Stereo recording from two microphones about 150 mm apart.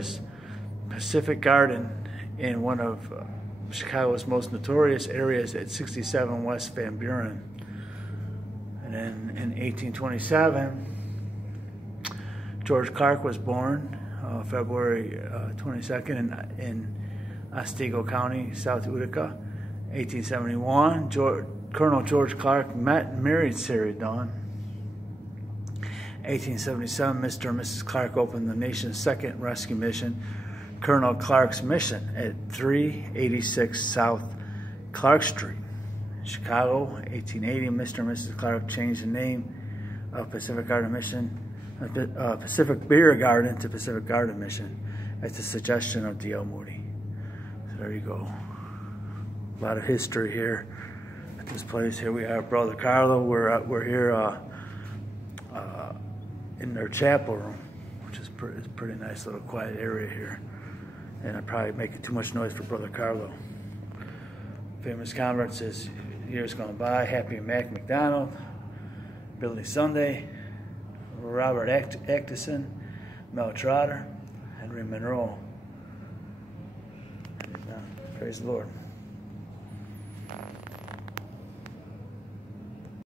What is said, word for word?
Pacific Garden in one of uh, Chicago's most notorious areas at sixty-seven West Van Buren. And then in eighteen twenty-seven, George Clark was born uh, February uh, twenty-second in, in Otsego County, South Utica. eighteen seventy-one, George, Colonel George Clark met and married Sarah Dawn. eighteen seventy-seven, Mister and Missus Clark opened the nation's second rescue mission, Colonel Clark's Mission, at three eighty-six South Clark Street. Chicago, eighteen eighty, Mister and Missus Clark changed the name of Pacific Garden Mission, uh, Pacific Beer Garden to Pacific Garden Mission at the suggestion of D L Moody. So there you go. A lot of history here at this place. Here we are, Brother Carlo. We're uh, we're here uh, uh, in their chapel room, which is pretty, it's a pretty nice little quiet area here. And I'm probably making too much noise for Brother Carlo. Famous conferences years gone by. Happy Mac McDonald, Billy Sunday, Robert Act Actison, Mel Trotter, Henry Monroe. And, uh, praise the Lord.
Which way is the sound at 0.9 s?
Centre (ahead or behind).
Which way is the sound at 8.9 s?
10° right (ahead or behind).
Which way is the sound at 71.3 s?
20° left (ahead or behind).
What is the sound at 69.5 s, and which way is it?
Speech, 20° left (ahead or behind).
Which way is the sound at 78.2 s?
20° left (ahead or behind).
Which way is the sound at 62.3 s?
15° left (ahead or behind).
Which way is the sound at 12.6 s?
5° right (ahead or behind).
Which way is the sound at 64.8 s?
5° left (ahead or behind).